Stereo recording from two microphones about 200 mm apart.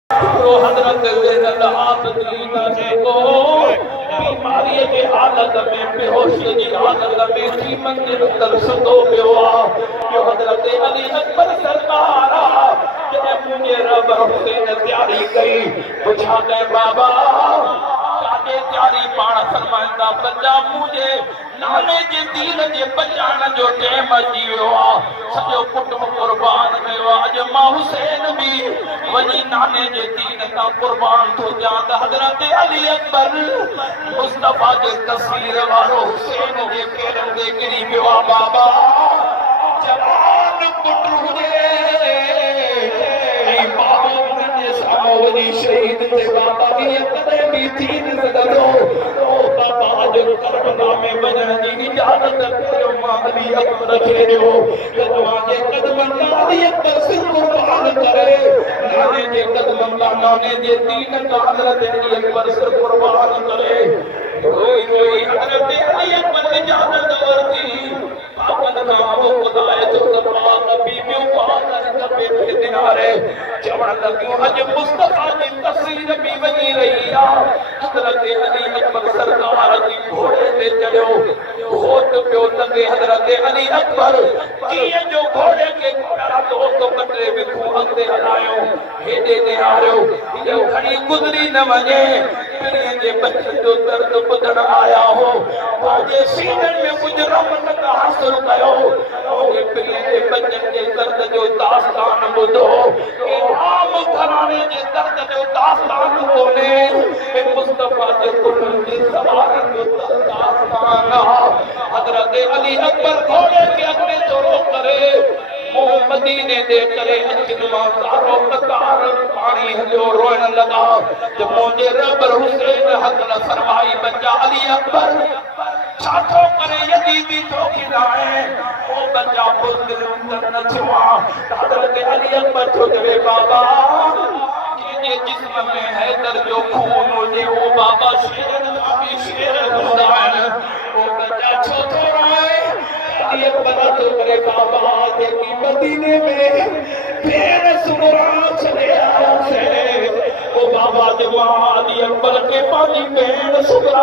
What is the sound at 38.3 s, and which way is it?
Music, 40° left (ahead or behind).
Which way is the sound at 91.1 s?
5° right (ahead or behind).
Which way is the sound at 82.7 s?
70° right (ahead or behind).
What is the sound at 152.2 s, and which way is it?
Music, 30° left (ahead or behind).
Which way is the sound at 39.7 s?
45° left (ahead or behind).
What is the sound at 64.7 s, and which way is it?
Speech, 65° right (ahead or behind).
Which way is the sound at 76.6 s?
60° right (ahead or behind).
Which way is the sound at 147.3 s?
45° left (ahead or behind).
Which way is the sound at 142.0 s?
45° left (ahead or behind).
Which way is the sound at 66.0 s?
65° right (ahead or behind).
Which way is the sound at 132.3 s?
15° left (ahead or behind).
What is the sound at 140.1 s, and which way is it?
A man's voice, 45° left (ahead or behind).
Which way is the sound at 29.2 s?
30° right (ahead or behind).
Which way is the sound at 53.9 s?
35° left (ahead or behind).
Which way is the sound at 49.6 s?
45° left (ahead or behind).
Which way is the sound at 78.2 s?
70° right (ahead or behind).